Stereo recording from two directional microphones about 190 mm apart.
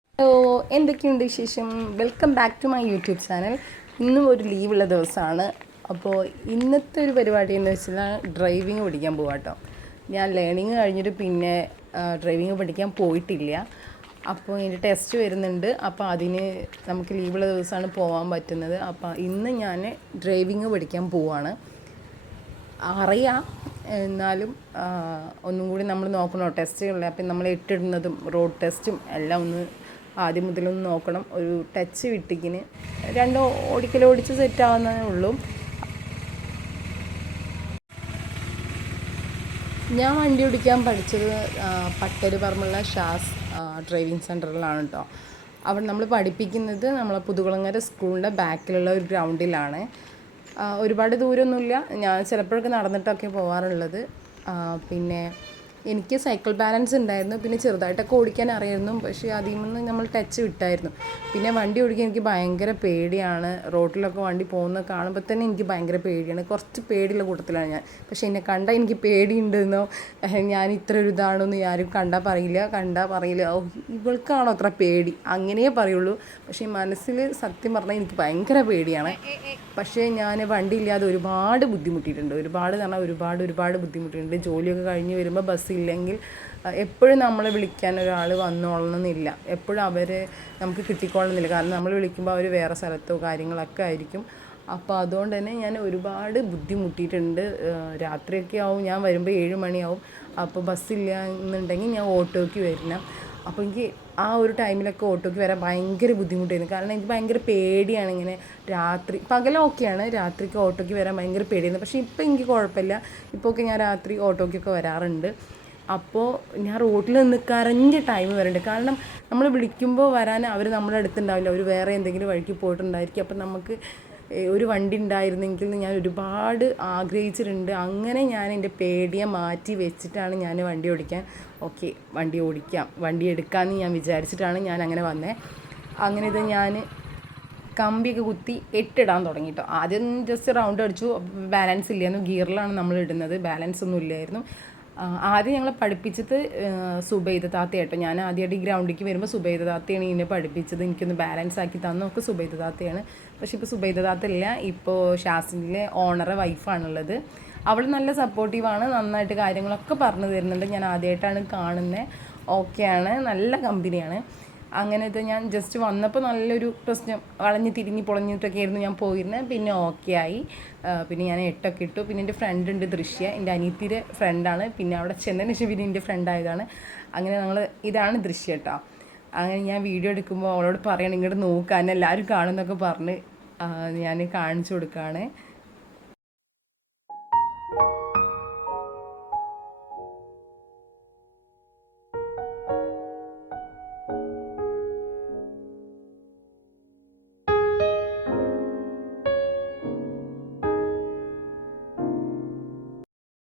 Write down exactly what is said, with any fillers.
Hello, എന്തൊക്കെയുണ്ട് വിശേഷം? Welcome back to my YouTube channel. ഇന്നും ഒരു ലീവുള്ള ദിവസമാണ്. അപ്പോൾ ഇന്നത്തെ ഒരു പരിപാടി എന്ന് വെച്ചാൽ ഡ്രൈവിങ് പഠിക്കാൻ പോകാം കേട്ടോ. ഞാൻ ലേണിങ് കഴിഞ്ഞിട്ട് പിന്നെ ഡ്രൈവിങ് പഠിക്കാൻ പോയിട്ടില്ല. അപ്പോൾ എൻ്റെ ടെസ്റ്റ് വരുന്നുണ്ട്. അപ്പോൾ അതിന് നമുക്ക് ലീവുള്ള ദിവസമാണ് പോകാൻ പറ്റുന്നത്. അപ്പോൾ ഇന്ന് ഞാൻ ഡ്രൈവിങ് പഠിക്കാൻ പോവാണ്. അറിയാം, എന്നാലും ഒന്നും കൂടി നമ്മൾ നോക്കണോ ടെസ്റ്റുകളിൽ. അപ്പം നമ്മൾ ഇട്ടിടുന്നതും റോഡ് ടെസ്റ്റും എല്ലാം ഒന്ന് ആദ്യം മുതലൊന്ന് നോക്കണം. ഒരു ടച്ച് വിട്ടിക്കിന് രണ്ടോ ഓടിക്കൽ ഓടിച്ച് സെറ്റാവുന്നതേ ഉള്ളൂ. ഞാൻ വണ്ടി ഓടിക്കാൻ പഠിച്ചത് പട്ടരുപറമ്പുള്ള ഷാസ് ഡ്രൈവിംഗ് സെൻറ്ററിലാണ് കേട്ടോ. അവിടെ നമ്മൾ പഠിപ്പിക്കുന്നത് നമ്മളെ പുതുകുളങ്ങര സ്കൂളിൻ്റെ ബാക്കിലുള്ള ഒരു ഗ്രൗണ്ടിലാണ്. ഒരുപാട് ദൂരമൊന്നുമില്ല. ഞാൻ ചിലപ്പോഴൊക്കെ നടന്നിട്ടൊക്കെ പോകാറുള്ളത്. പിന്നെ എനിക്ക് സൈക്കിൾ ബാലൻസ് ഉണ്ടായിരുന്നു, പിന്നെ ചെറുതായിട്ടൊക്കെ ഓടിക്കാൻ അറിയായിരുന്നു. പക്ഷേ അതിൽ നിന്ന് നമ്മൾ ടച്ച് വിട്ടായിരുന്നു. പിന്നെ വണ്ടി ഓടിക്കാൻ എനിക്ക് ഭയങ്കര പേടിയാണ്. റോഡിലൊക്കെ വണ്ടി പോകുന്നത് കാണുമ്പോൾ തന്നെ എനിക്ക് ഭയങ്കര പേടിയാണ്. കുറച്ച് പേടിയുള്ള കൂട്ടത്തിലാണ് ഞാൻ. പക്ഷേ എന്നെ കണ്ടാൽ എനിക്ക് പേടിയുണ്ടെന്നോ ഞാൻ ഇത്ര ഒരു ഇതാണോന്ന് ആരും കണ്ടാൽ പറയില്ല. കണ്ടാൽ പറയില്ല ഓ ഇവൾക്കാണോ അത്ര പേടി, അങ്ങനെയേ പറയുള്ളൂ. പക്ഷേ മനസ്സിൽ സത്യം പറഞ്ഞാൽ എനിക്ക് ഭയങ്കര പേടിയാണ്. പക്ഷേ ഞാൻ വണ്ടി ഇല്ലാതെ ഒരുപാട് ബുദ്ധിമുട്ടിയിട്ടുണ്ട്. ഒരുപാട് പറഞ്ഞാൽ ഒരുപാട് ഒരുപാട് ബുദ്ധിമുട്ടിയിട്ടുണ്ട്. ജോലിയൊക്കെ കഴിഞ്ഞ് വരുമ്പോൾ ബസ് ഇല്ലെങ്കിൽ എപ്പോഴും നമ്മളെ വിളിക്കാൻ ഒരാൾ വന്നോളണമെന്നില്ല. എപ്പോഴും അവർ നമുക്ക് കിട്ടിക്കൊള്ളുന്നില്ല. കാരണം നമ്മൾ വിളിക്കുമ്പോൾ അവർ വേറെ സ്ഥലത്തോ കാര്യങ്ങളൊക്കെ ആയിരിക്കും. അപ്പോൾ അതുകൊണ്ട് തന്നെ ഞാൻ ഒരുപാട് ബുദ്ധിമുട്ടിയിട്ടുണ്ട്. രാത്രിയൊക്കെ ആവും, ഞാൻ വരുമ്പോൾ ഏഴ് മണിയാവും. അപ്പോൾ ബസ്സില്ല എന്നുണ്ടെങ്കിൽ ഞാൻ ഓട്ടോയ്ക്ക് വരണം. അപ്പോൾ എനിക്ക് ആ ഒരു ടൈമിലൊക്കെ ഓട്ടോയ്ക്ക് വരാൻ ഭയങ്കര ബുദ്ധിമുട്ടായിരുന്നു. കാരണം എനിക്ക് ഭയങ്കര പേടിയാണ് ഇങ്ങനെ രാത്രി. പകലൊക്കെയാണ്, രാത്രിക്ക് ഓട്ടോയ്ക്ക് വരാൻ ഭയങ്കര പേടിയായിരുന്നു. പക്ഷേ ഇപ്പോൾ എനിക്ക് കുഴപ്പമില്ല. ഇപ്പോൾ ഒക്കെ ഞാൻ രാത്രി ഓട്ടോയ്ക്കൊക്കെ വരാറുണ്ട്. അപ്പോൾ ഞാൻ റോഡിൽ നിന്ന് കരഞ്ഞ ടൈം വരുന്നുണ്ട്. കാരണം നമ്മൾ വിളിക്കുമ്പോൾ വരാൻ അവർ നമ്മുടെ അടുത്തുണ്ടാവില്ല. അവർ വേറെ എന്തെങ്കിലും വഴിക്ക് പോയിട്ടുണ്ടായിരിക്കും. അപ്പം നമുക്ക് ഒരു വണ്ടി ഉണ്ടായിരുന്നെങ്കിൽ ഞാൻ ഒരുപാട് ആഗ്രഹിച്ചിട്ടുണ്ട്. അങ്ങനെ ഞാൻ എൻ്റെ പേടിയെ മാറ്റി വെച്ചിട്ടാണ് ഞാൻ വണ്ടി ഓടിക്കാൻ ഓക്കെ വണ്ടി ഓടിക്കാം വണ്ടി എടുക്കാമെന്ന് ഞാൻ വിചാരിച്ചിട്ടാണ് ഞാൻ അങ്ങനെ വന്നത്. അങ്ങനെ ഇത് ഞാൻ കമ്പിയൊക്കെ കുത്തി എട്ടിടാൻ തുടങ്ങി കേട്ടോ. ആദ്യം ജസ്റ്റ് റൗണ്ട് അടിച്ചു. ബാലൻസ് ഇല്ലായിരുന്നു. ഗിയറിലാണ് നമ്മൾ ഇടുന്നത്. ബാലൻസ് ഒന്നും ഇല്ലായിരുന്നു. ആദ്യം ഞങ്ങളെ പഠിപ്പിച്ചത് സുബൈദ താത്തയാട്ടോ. ഞാൻ ആദ്യമായിട്ട് ഈ ഗ്രൗണ്ടിലേക്ക് വരുമ്പോൾ സുബൈദ താത്തയാണ് എന്നെ പഠിപ്പിച്ചത്. എനിക്കൊന്ന് ബാലൻസ് ആക്കി തന്നൊക്കെ സുബൈദ താത്തയാണ്. പക്ഷേ ഇപ്പോൾ സുബൈദ താത്ത ഇല്ല. ഇപ്പോൾ ഷാസിനിലെ ഓണറെ വൈഫാണുള്ളത്. അവൾ നല്ല സപ്പോർട്ടീവാണ്. നന്നായിട്ട് കാര്യങ്ങളൊക്കെ പറഞ്ഞു തരുന്നുണ്ട്. ഞാൻ ആദ്യമായിട്ടാണ് കാണുന്നത്. ഓക്കെയാണ്, നല്ല കമ്പനിയാണ്. അങ്ങനത്തെ ഞാൻ ജസ്റ്റ് വന്നപ്പോൾ നല്ലൊരു പ്രശ്നം വളഞ്ഞ് തിരിഞ്ഞ് പൊളഞ്ഞിട്ടൊക്കെ ആയിരുന്നു ഞാൻ പോയിരുന്നത്. പിന്നെ ഓക്കെ ആയി. പിന്നെ ഞാൻ എട്ടൊക്കെ ഇട്ടു. പിന്നെ എൻ്റെ ഫ്രണ്ട് ഉണ്ട് ദൃശ്യ, എൻ്റെ അനിയത്തിയുടെ ഫ്രണ്ടാണ്. പിന്നെ അവിടെ ചെന്നതിന് ശേഷം പിന്നെ എൻ്റെ ഫ്രണ്ടായതാണ്. അങ്ങനെ ഞങ്ങൾ ഇതാണ് ദൃശ്യ കേട്ടോ. അങ്ങനെ ഞാൻ വീഡിയോ എടുക്കുമ്പോൾ അവളോട് പറയണം ഇങ്ങോട്ട് നോക്കാൻ എല്ലാവരും കാണുമെന്നൊക്കെ പറഞ്ഞ് ഞാൻ കാണിച്ചു കൊടുക്കുകയാണ്.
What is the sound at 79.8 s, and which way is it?
Speech, 15° right (ahead or behind).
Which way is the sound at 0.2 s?
25° right (ahead or behind).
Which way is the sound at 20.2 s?
20° right (ahead or behind).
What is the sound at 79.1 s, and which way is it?
Speech, 5° right (ahead or behind).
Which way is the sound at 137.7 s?
10° right (ahead or behind).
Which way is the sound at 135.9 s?
15° right (ahead or behind).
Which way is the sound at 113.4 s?
20° right (ahead or behind).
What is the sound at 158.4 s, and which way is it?
A woman's voice, 10° right (ahead or behind).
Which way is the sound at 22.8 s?
25° right (ahead or behind).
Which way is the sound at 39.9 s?
20° right (ahead or behind).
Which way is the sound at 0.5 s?
15° right (ahead or behind).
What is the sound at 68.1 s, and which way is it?
A woman's voice, 20° right (ahead or behind).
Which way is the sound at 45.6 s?
20° right (ahead or behind).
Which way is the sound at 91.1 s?
10° right (ahead or behind).